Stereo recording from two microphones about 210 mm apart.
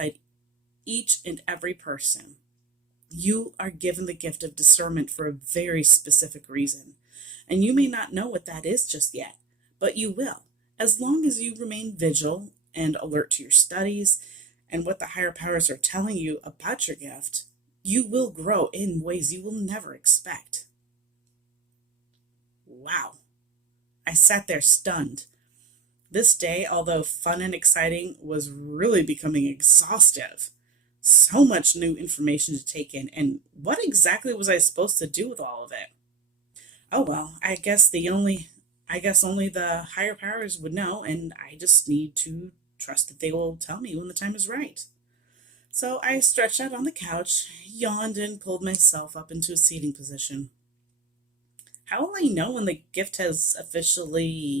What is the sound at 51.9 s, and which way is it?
Speech, 40° right (ahead or behind).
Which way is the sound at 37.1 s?
35° right (ahead or behind).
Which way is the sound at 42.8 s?
40° right (ahead or behind).